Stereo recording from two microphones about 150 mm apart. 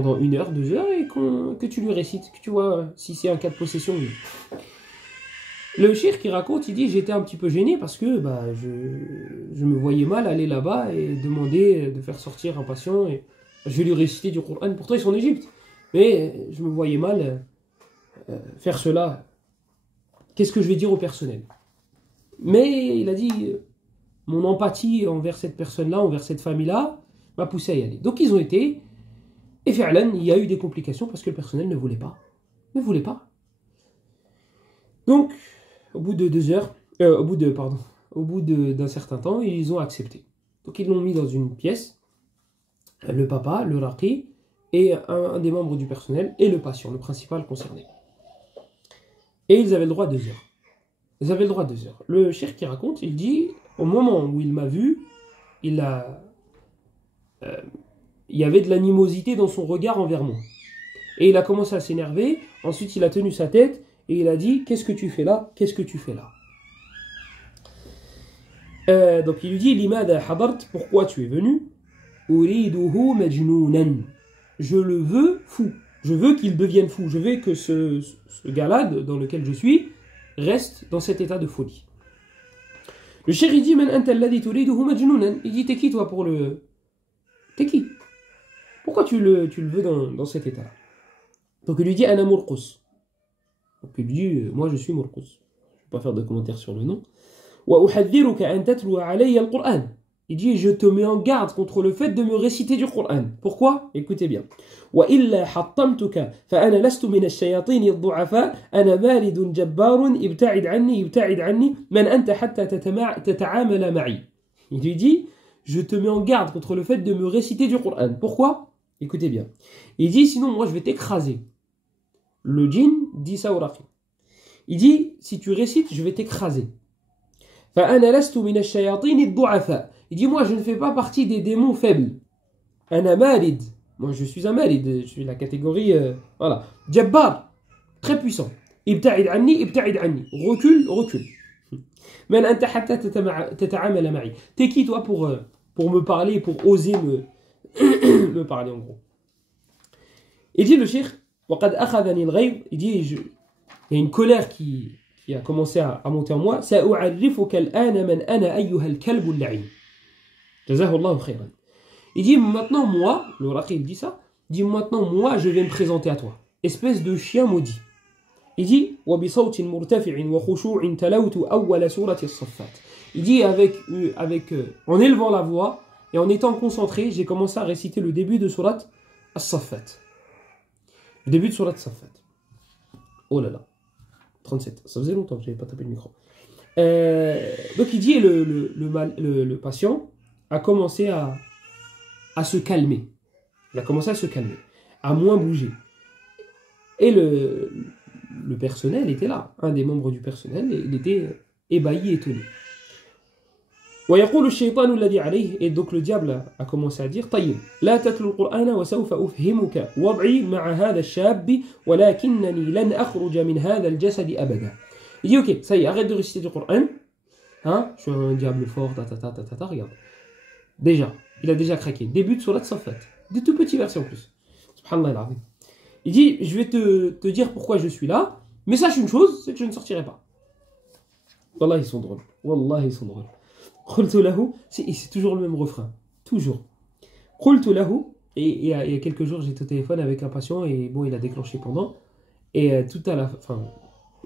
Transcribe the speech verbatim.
pendant une heure, deux heures, et qu'on, que tu lui récites, que tu vois si c'est un cas de possession. Le cheikh qui raconte, il dit, j'étais un petit peu gêné parce que bah, je, je me voyais mal aller là-bas et demander de faire sortir un patient, et je vais lui réciter du Coran, pourtant ils sont en Égypte, mais je me voyais mal euh, faire cela. Qu'est-ce que je vais dire au personnel? Mais il a dit, mon empathie envers cette personne-là, envers cette famille-là, m'a poussé à y aller. Donc ils ont été, et fi'lan, il y a eu des complications parce que le personnel ne voulait pas. Ne voulait pas. Donc, au bout de deux heures, euh, au bout de, pardon, au bout d'un certain temps, ils ont accepté. Donc ils l'ont mis dans une pièce, le papa, le raqi, et un, un des membres du personnel, et le patient, le principal concerné. Et ils avaient le droit à deux heures. Ils avaient le droit à deux heures. Le cheikh qui raconte, il dit, au moment où il m'a vu, il a... Euh, il y avait de l'animosité dans son regard envers moi. Et il a commencé à s'énerver, ensuite il a tenu sa tête, et il a dit, qu'est-ce que tu fais là? Qu'est-ce que tu fais là? euh, Donc il lui dit, Limada hadart, pourquoi tu es venu? Uriduhu majnounan. Je le veux fou. Je veux qu'il devienne fou. Je veux que ce, ce gars-là, dans lequel je suis, reste dans cet état de folie. Le cheikh il dit, Man anta alladhi turiduhu majnounan. Il dit, t'es qui toi pour le... T'es qui? Pourquoi tu le, tu le veux dans, dans cet état-là? Donc il lui dit, Ana Murqus. Donc il lui dit, moi je suis Murqus. Je ne vais pas faire de commentaires sur le nom. Il dit, je te mets en garde contre le fait de me réciter du Coran. Pourquoi? Écoutez bien. Il lui dit, je te mets en garde contre le fait de me réciter du Coran. Pourquoi? Écoutez bien. Il dit, sinon moi je vais t'écraser. Le djinn dit ça au raqi. Il dit, si tu récites, je vais t'écraser. Il dit, moi je ne fais pas partie des démons faibles. Moi je suis un malid, je suis la catégorie, euh, voilà. Jabbar, très puissant. Recule, recule. T'es qui toi pour, euh, pour me parler, pour oser me, me parler en gros? Il dit le cheikh, il dit, je, il y a une colère qui, qui a commencé à, à monter en moi. Il dit maintenant moi, le raqi il dit ça, il dit maintenant moi je vais me présenter à toi, espèce de chien maudit. Il dit il dit avec, avec euh, en élevant la voix et en étant concentré, j'ai commencé à réciter le début de surat As-Saffat. Le début de surat As-Saffat. Oh là là, trente-sept. Ça faisait longtemps que je n'avais pas tapé le micro. Euh, donc il dit le, le, le, le, le patient a commencé à, à se calmer. Il a commencé à se calmer, à moins bouger. Et le, le personnel était là. Un des membres du personnel, il était ébahi, étonné. Et donc le diable a commencé à dire طيب لا تتلو القرآن وسوف أفهمك وضعي مع هذا الشاب ولكنني لن أخرج من هذا الجسد أبدا. Il dit ok, ça y est, arrête de réciter du Coran. Hein, je suis un diable fort, ta ta ta ta ta ta, regarde. Déjà, il a déjà craqué. Début de surat Saffat. De tout petits versets en plus. Subhanallah. Il dit, je vais te, te dire pourquoi je suis là, mais sache une chose, c'est que je ne sortirai pas. Wallah, ils sont drôles. Wallah, ils sont drôles. C'est toujours le même refrain. Toujours. Et il y, a, il y a quelques jours, j'étais au téléphone avec un patient et bon, il a déclenché pendant. Et euh, tout à la fin,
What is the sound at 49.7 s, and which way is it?
Speech, 5° right (ahead or behind).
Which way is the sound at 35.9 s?
5° right (ahead or behind).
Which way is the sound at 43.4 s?
5° right (ahead or behind).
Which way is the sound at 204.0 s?
5° right (ahead or behind).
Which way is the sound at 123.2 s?
5° right (ahead or behind).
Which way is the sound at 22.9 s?
5° right (ahead or behind).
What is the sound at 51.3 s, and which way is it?
Speech, 10° right (ahead or behind).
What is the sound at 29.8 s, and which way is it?
Speech, centre (ahead or behind).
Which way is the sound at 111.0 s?
5° right (ahead or behind).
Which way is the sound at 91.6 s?
5° right (ahead or behind).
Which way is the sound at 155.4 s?
5° right (ahead or behind).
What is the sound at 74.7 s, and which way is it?
Speech, centre (ahead or behind).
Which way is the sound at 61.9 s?
5° right (ahead or behind).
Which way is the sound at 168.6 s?
5° right (ahead or behind).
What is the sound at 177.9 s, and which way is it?
Speech, 5° right (ahead or behind).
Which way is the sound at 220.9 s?
15° right (ahead or behind).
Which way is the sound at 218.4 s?
5° right (ahead or behind).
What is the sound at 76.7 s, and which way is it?
Speech, centre (ahead or behind).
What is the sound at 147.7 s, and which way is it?
Speech, 10° right (ahead or behind).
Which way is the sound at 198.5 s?
Centre (ahead or behind).